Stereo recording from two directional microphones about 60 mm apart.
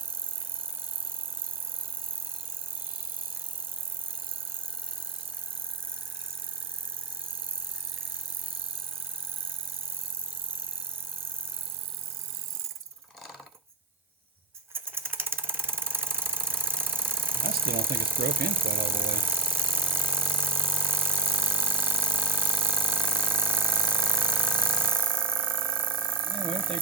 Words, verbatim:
I still don't think it's broke in quite all the way. Anyway, thanks.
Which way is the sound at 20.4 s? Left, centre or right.
Right.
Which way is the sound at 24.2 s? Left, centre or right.
Right.